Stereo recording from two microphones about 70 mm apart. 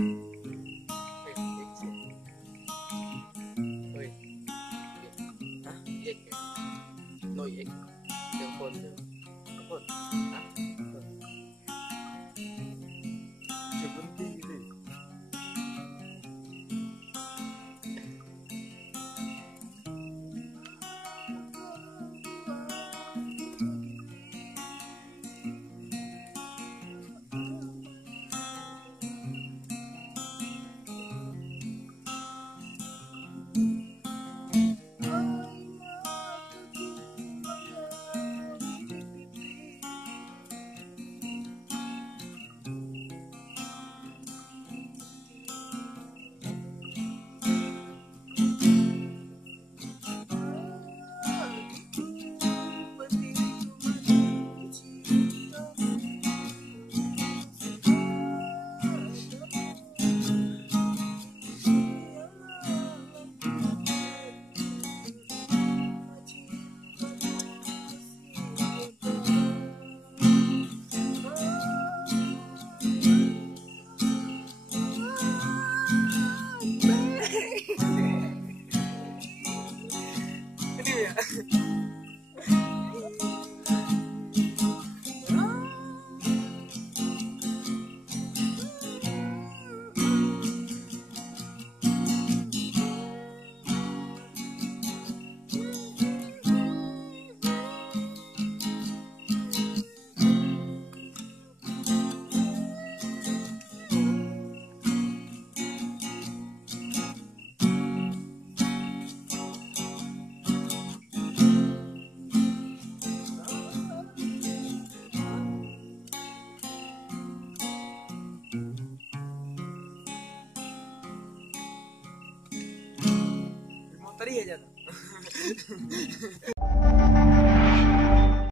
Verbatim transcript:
Nội x tương phôn tương phôn à seventy deh tadi aja tuh.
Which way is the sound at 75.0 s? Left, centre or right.
Centre.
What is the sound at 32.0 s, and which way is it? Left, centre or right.
Music, centre.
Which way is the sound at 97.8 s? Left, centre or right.
Centre.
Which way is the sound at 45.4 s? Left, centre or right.
Centre.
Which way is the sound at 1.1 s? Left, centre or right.
Centre.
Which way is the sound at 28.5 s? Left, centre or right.
Centre.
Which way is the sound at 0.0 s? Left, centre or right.
Centre.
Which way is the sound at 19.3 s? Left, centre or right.
Centre.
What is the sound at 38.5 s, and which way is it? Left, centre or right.
Music, centre.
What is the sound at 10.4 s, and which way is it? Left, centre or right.
Music, centre.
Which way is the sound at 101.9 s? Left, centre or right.
Centre.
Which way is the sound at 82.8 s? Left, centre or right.
Centre.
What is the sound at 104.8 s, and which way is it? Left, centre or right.
Music, centre.